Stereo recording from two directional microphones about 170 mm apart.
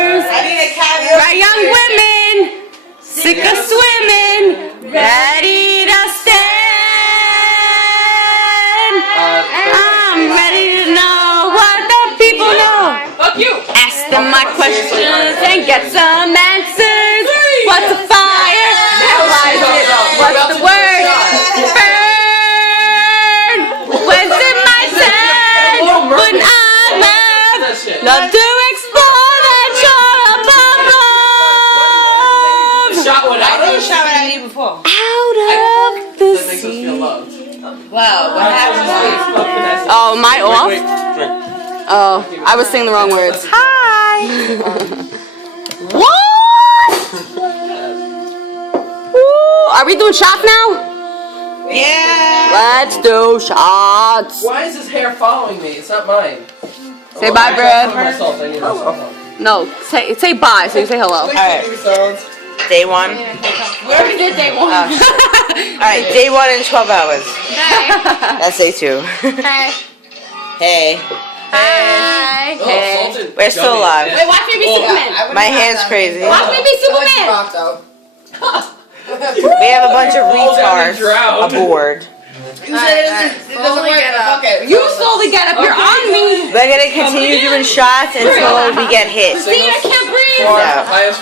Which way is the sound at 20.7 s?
Centre (ahead or behind).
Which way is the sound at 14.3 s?
5° right (ahead or behind).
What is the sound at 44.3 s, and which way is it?
Speech, 30° right (ahead or behind).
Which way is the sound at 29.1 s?
20° right (ahead or behind).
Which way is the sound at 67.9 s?
15° right (ahead or behind).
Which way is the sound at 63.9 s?
35° right (ahead or behind).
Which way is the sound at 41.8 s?
5° right (ahead or behind).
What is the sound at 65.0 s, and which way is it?
Chuckle, 60° left (ahead or behind).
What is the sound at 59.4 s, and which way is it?
A woman's voice, centre (ahead or behind).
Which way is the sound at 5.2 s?
15° right (ahead or behind).